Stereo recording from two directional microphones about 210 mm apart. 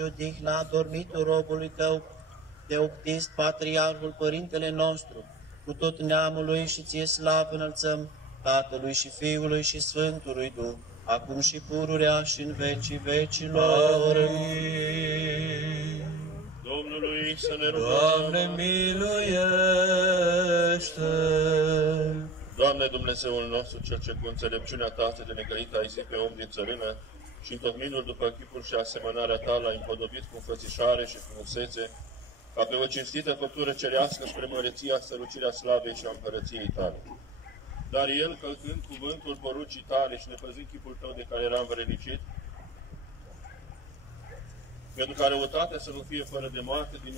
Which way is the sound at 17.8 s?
50° right (ahead or behind).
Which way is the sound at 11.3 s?
55° right (ahead or behind).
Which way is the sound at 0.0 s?
50° right (ahead or behind).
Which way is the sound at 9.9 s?
35° right (ahead or behind).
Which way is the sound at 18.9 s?
30° right (ahead or behind).